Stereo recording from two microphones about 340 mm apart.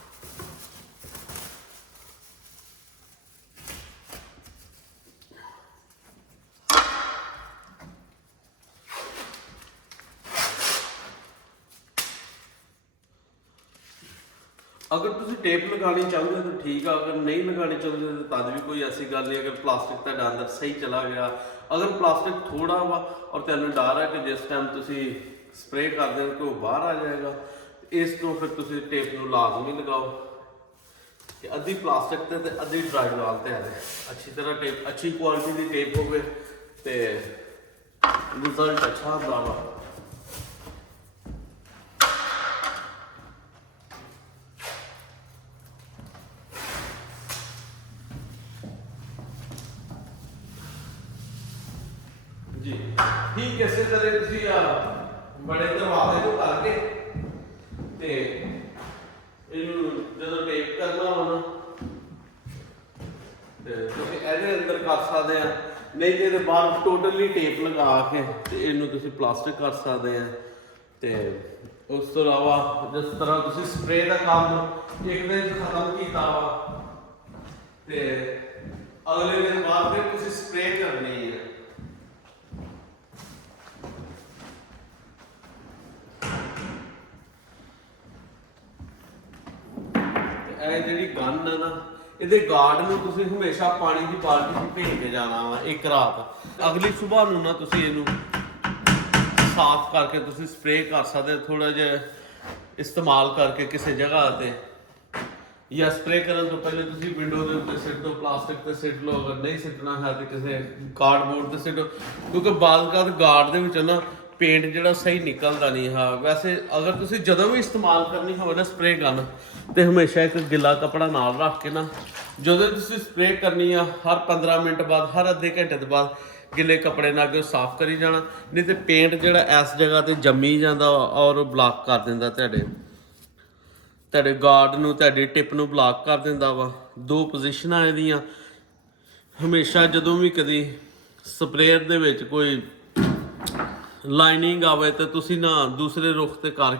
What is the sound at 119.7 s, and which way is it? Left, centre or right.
A man's voice, centre.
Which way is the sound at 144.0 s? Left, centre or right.
Centre.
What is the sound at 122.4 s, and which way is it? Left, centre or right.
A man's voice, centre.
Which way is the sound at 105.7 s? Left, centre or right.
Right.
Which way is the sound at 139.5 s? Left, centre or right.
Centre.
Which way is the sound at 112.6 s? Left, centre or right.
Centre.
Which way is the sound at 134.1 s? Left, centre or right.
Centre.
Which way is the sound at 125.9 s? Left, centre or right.
Right.